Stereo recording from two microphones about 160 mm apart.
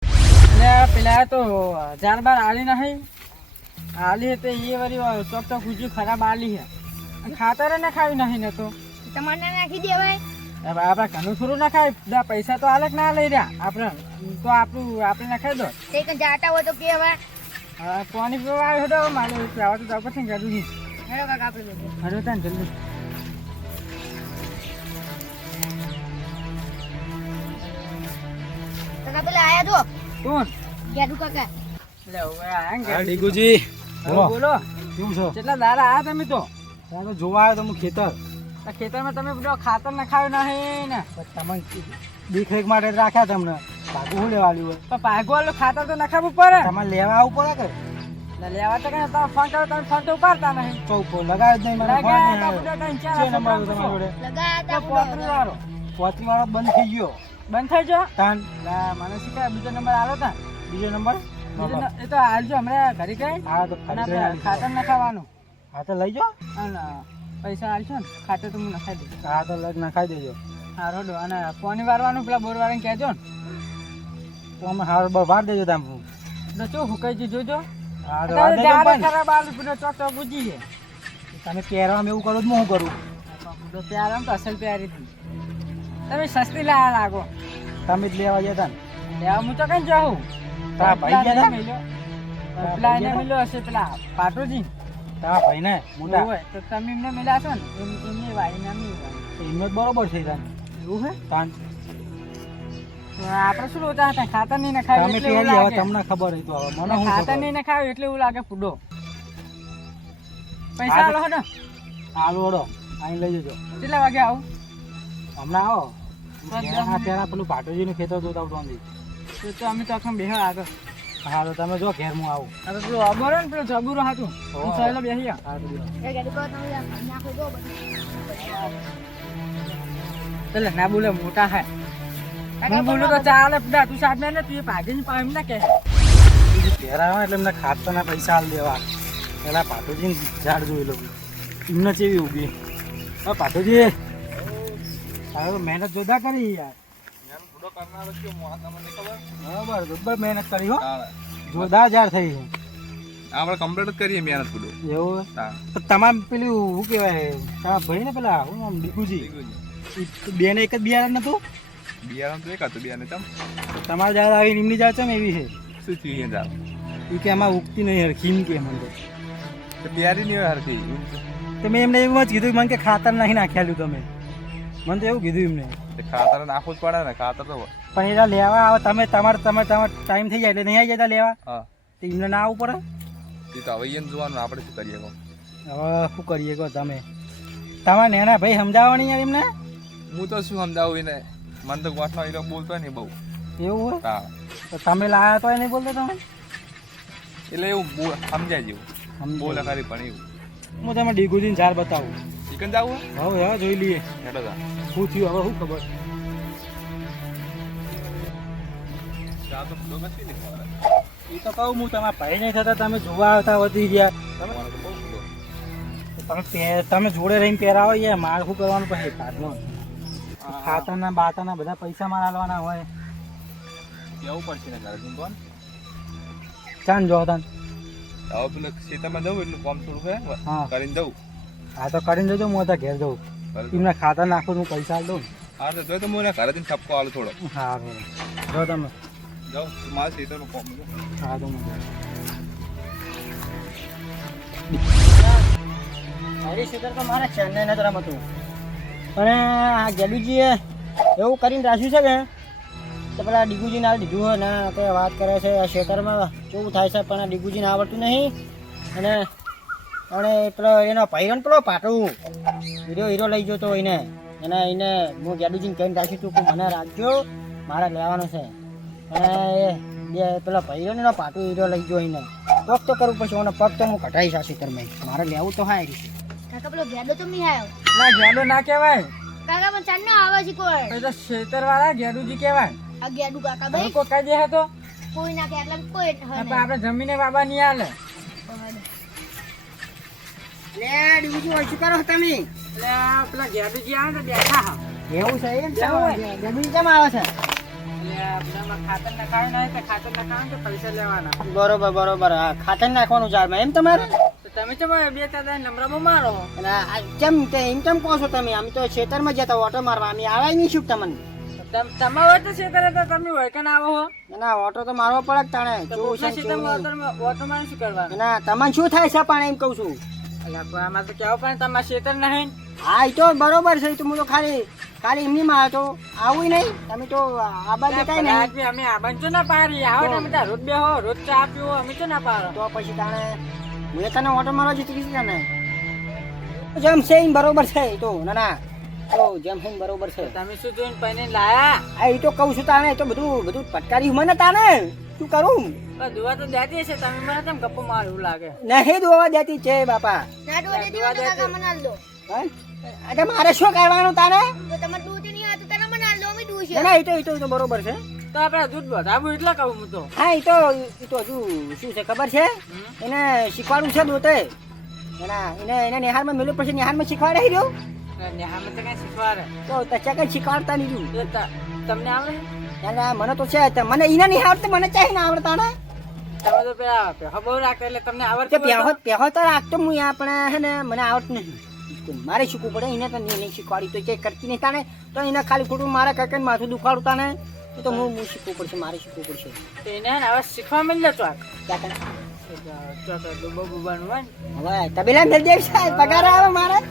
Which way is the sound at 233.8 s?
5° left (ahead or behind).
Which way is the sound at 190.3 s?
25° right (ahead or behind).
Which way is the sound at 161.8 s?
Centre (ahead or behind).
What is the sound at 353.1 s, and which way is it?
A woman's voice, 15° left (ahead or behind).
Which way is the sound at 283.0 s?
35° left (ahead or behind).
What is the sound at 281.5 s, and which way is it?
Speech, 20° left (ahead or behind).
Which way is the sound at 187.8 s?
25° left (ahead or behind).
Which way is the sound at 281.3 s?
Centre (ahead or behind).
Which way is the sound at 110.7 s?
Centre (ahead or behind).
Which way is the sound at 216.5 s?
60° left (ahead or behind).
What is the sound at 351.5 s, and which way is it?
A child's voice, 65° left (ahead or behind).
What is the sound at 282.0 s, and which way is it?
Speech, centre (ahead or behind).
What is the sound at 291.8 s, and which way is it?
Speech, 90° left.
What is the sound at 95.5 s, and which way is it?
Speech, 55° left (ahead or behind).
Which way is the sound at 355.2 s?
60° left (ahead or behind).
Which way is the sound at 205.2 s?
Centre (ahead or behind).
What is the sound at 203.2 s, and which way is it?
Speech, 65° left (ahead or behind).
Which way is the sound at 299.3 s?
45° left (ahead or behind).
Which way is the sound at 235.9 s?
60° left (ahead or behind).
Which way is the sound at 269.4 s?
20° left (ahead or behind).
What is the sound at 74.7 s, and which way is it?
A man's voice, 25° left (ahead or behind).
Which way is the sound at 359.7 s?
Centre (ahead or behind).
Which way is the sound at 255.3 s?
40° left (ahead or behind).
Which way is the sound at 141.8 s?
10° left (ahead or behind).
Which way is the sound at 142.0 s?
Centre (ahead or behind).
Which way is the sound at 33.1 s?
40° left (ahead or behind).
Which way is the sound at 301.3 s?
5° left (ahead or behind).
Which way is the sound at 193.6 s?
25° left (ahead or behind).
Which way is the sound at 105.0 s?
45° left (ahead or behind).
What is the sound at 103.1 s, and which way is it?
Speech, centre (ahead or behind).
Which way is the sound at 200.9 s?
60° left (ahead or behind).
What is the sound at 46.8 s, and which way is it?
Speech, 45° left (ahead or behind).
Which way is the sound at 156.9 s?
50° left (ahead or behind).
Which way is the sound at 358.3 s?
40° left (ahead or behind).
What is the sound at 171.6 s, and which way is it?
A man's voice, 20° left (ahead or behind).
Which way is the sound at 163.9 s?
50° left (ahead or behind).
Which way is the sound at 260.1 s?
35° left (ahead or behind).